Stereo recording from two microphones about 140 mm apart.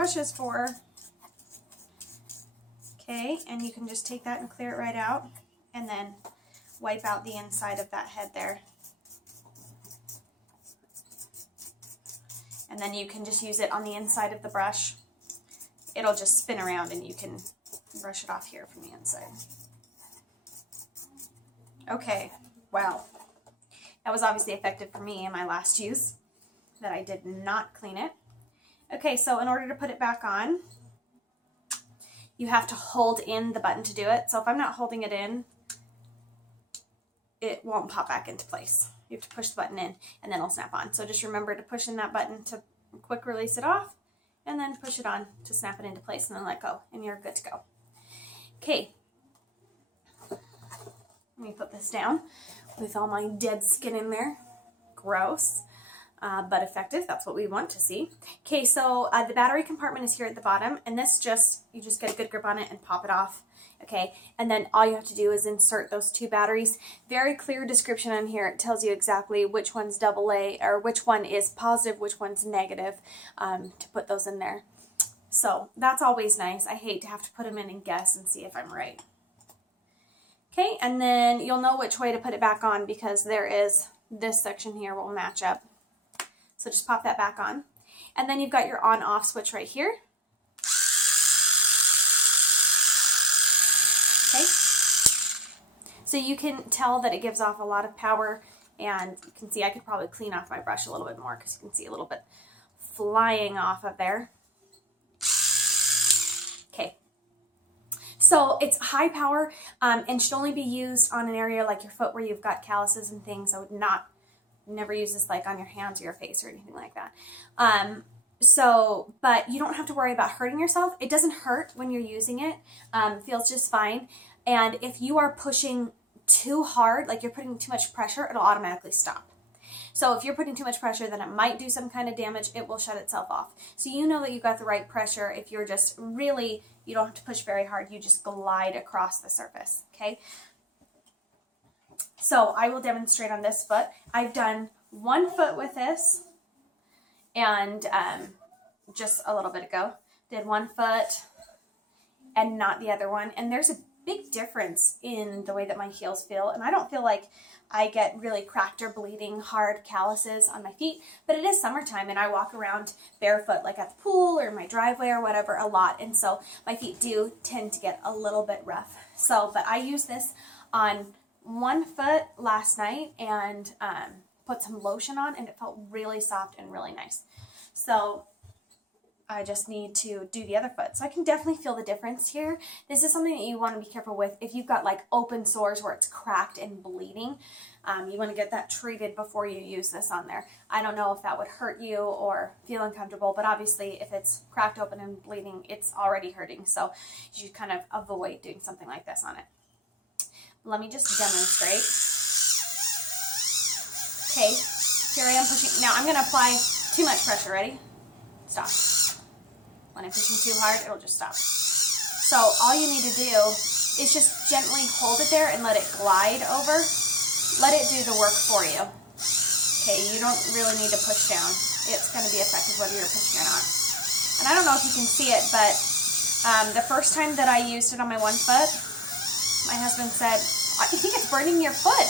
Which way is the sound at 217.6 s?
5° right (ahead or behind).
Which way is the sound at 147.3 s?
10° right (ahead or behind).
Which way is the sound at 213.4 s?
Centre (ahead or behind).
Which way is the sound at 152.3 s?
10° right (ahead or behind).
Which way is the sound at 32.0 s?
10° right (ahead or behind).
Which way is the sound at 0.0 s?
Centre (ahead or behind).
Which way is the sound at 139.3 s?
10° right (ahead or behind).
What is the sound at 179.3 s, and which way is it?
A woman's voice, 5° right (ahead or behind).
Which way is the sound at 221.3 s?
Centre (ahead or behind).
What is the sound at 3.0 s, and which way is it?
Speech, 5° right (ahead or behind).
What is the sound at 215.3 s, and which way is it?
Speech, 5° right (ahead or behind).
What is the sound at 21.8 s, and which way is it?
Speech, centre (ahead or behind).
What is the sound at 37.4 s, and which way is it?
Speech, 10° right (ahead or behind).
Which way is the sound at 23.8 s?
5° right (ahead or behind).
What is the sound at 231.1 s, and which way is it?
Speech, centre (ahead or behind).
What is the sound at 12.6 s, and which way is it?
A woman's voice, centre (ahead or behind).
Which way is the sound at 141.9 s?
10° right (ahead or behind).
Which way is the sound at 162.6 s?
10° right (ahead or behind).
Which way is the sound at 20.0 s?
20° left (ahead or behind).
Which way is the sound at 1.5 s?
15° left (ahead or behind).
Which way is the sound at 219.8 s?
Centre (ahead or behind).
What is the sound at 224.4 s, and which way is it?
Speech, centre (ahead or behind).